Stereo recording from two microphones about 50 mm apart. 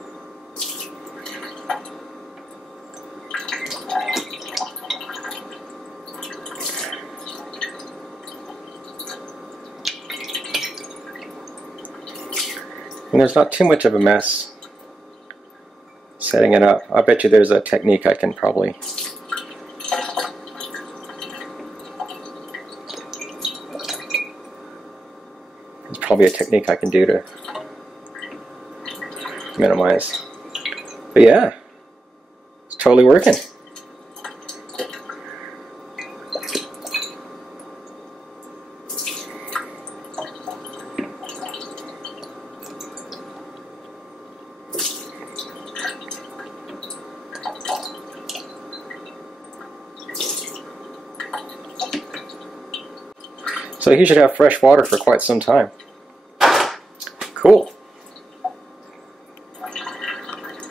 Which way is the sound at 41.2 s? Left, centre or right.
Centre.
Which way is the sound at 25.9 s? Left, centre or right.
Right.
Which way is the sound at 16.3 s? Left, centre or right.
Centre.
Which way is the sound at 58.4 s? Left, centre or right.
Centre.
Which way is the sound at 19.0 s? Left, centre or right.
Centre.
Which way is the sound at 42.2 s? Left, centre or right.
Centre.